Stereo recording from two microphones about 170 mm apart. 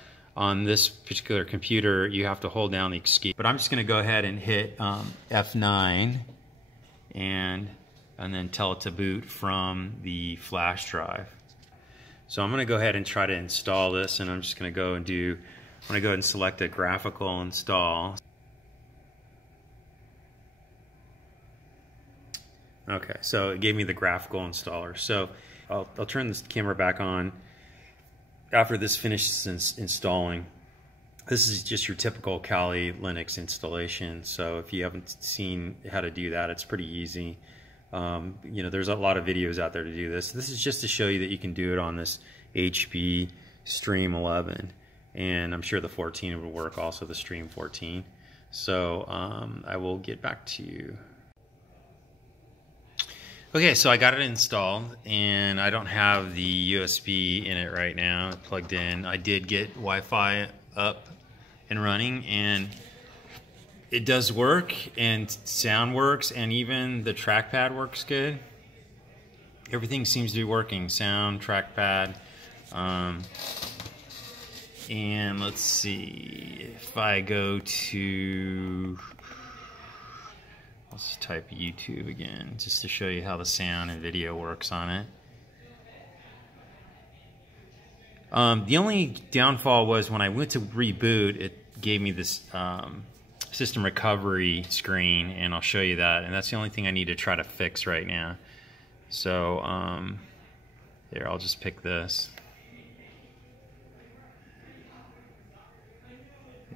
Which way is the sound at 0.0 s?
5° right (ahead or behind).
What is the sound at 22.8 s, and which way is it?
Speech, 15° right (ahead or behind).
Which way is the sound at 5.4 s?
25° left (ahead or behind).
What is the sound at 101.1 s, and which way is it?
Speech, centre (ahead or behind).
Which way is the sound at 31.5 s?
10° right (ahead or behind).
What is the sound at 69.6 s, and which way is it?
Speech, 5° left (ahead or behind).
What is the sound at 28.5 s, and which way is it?
Speech, 10° right (ahead or behind).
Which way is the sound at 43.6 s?
20° right (ahead or behind).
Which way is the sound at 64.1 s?
Centre (ahead or behind).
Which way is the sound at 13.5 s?
5° left (ahead or behind).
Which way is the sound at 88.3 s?
5° right (ahead or behind).